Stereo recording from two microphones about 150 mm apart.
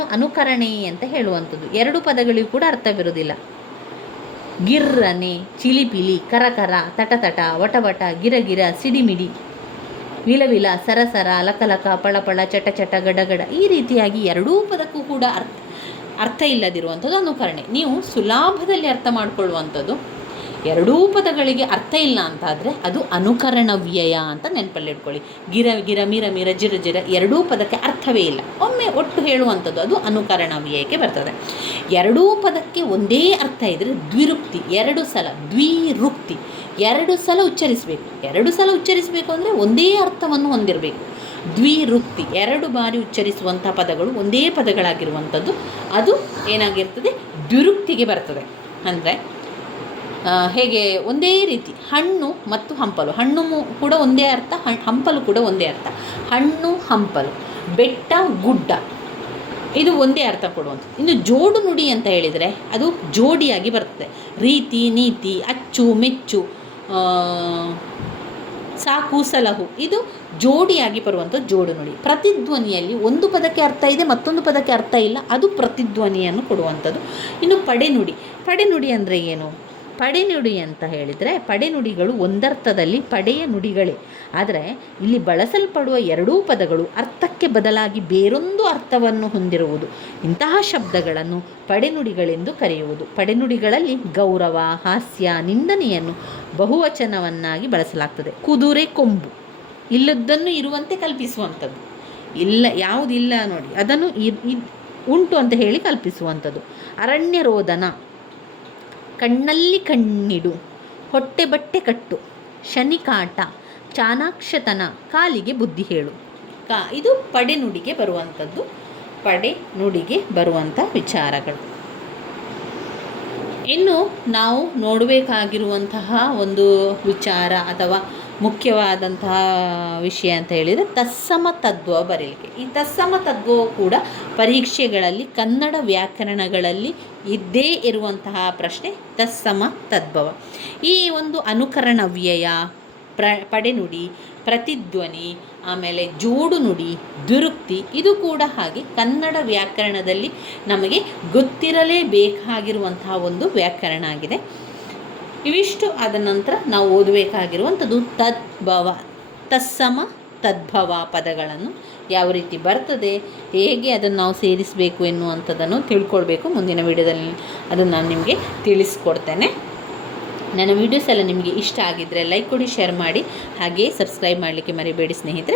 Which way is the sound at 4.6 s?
85° left.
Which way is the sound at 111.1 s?
80° left.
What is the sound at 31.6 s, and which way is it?
A woman's voice, 40° left (ahead or behind).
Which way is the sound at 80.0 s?
90° left.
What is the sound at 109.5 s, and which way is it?
A woman's voice, 60° left (ahead or behind).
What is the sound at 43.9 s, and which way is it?
A woman's voice, 45° left (ahead or behind).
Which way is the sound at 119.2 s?
55° left (ahead or behind).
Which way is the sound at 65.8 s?
40° left (ahead or behind).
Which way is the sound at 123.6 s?
50° left (ahead or behind).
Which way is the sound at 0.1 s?
75° left (ahead or behind).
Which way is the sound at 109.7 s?
70° left (ahead or behind).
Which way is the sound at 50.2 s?
30° left (ahead or behind).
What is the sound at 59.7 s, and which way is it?
A woman's voice, 35° left (ahead or behind).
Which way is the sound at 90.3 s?
90° left.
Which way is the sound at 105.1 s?
50° left (ahead or behind).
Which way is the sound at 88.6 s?
50° left (ahead or behind).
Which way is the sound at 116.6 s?
45° left (ahead or behind).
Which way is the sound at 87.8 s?
65° left (ahead or behind).